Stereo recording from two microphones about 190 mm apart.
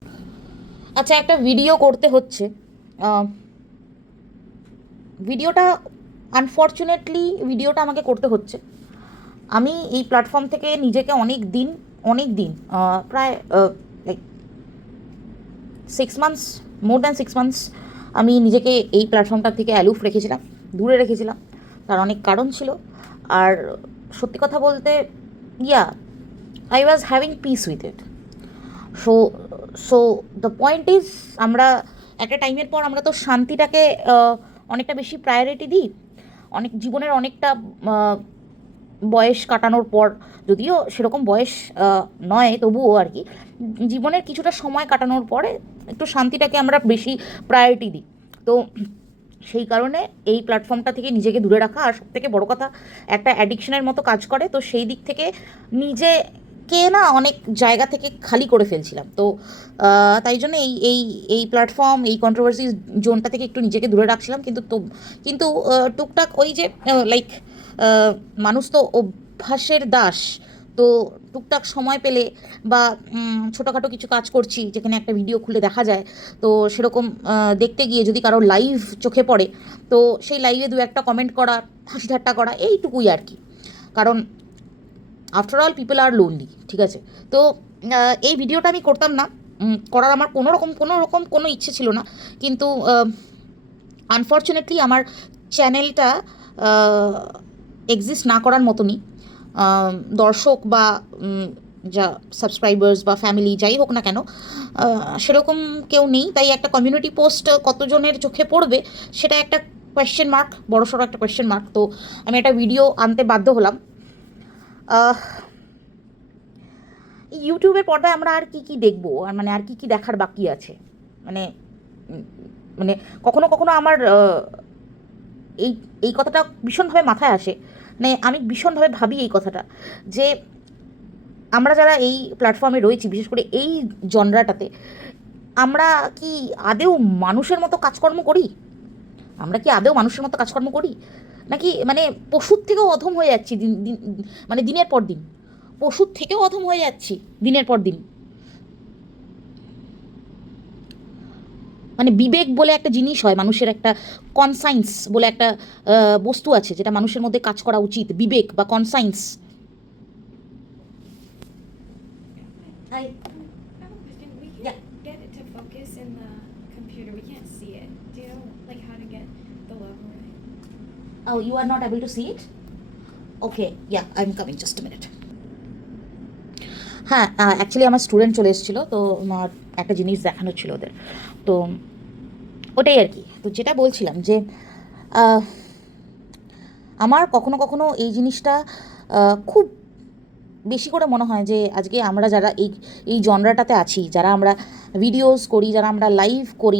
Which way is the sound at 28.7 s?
15° right (ahead or behind).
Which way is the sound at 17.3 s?
10° right (ahead or behind).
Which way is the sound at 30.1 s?
20° right (ahead or behind).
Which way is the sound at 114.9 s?
15° right (ahead or behind).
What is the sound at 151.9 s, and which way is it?
A woman's voice, 15° right (ahead or behind).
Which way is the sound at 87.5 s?
20° right (ahead or behind).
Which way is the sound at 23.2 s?
10° right (ahead or behind).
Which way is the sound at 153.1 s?
15° right (ahead or behind).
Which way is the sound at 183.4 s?
25° right (ahead or behind).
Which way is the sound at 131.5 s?
15° right (ahead or behind).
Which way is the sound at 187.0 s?
20° right (ahead or behind).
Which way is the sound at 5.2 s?
20° right (ahead or behind).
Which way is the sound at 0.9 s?
25° right (ahead or behind).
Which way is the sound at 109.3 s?
25° right (ahead or behind).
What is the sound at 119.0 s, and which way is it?
A woman's voice, 15° right (ahead or behind).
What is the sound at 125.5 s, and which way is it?
A woman's voice, 15° right (ahead or behind).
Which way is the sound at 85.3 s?
20° right (ahead or behind).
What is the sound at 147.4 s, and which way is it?
A woman's voice, 15° right (ahead or behind).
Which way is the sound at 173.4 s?
40° right (ahead or behind).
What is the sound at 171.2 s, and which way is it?
A woman's voice, 45° right (ahead or behind).